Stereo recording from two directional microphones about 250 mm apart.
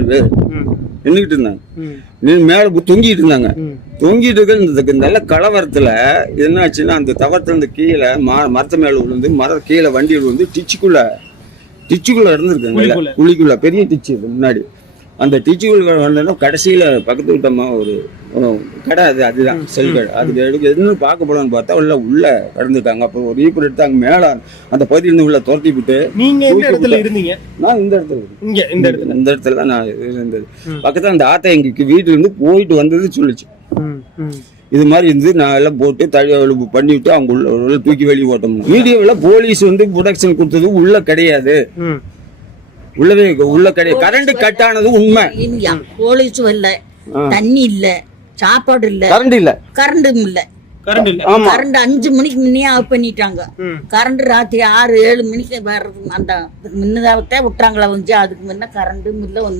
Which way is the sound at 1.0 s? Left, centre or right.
Right.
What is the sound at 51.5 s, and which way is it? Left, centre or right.
A man's voice, right.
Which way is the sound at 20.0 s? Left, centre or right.
Right.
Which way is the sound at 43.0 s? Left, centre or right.
Right.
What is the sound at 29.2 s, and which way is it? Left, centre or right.
Speech, right.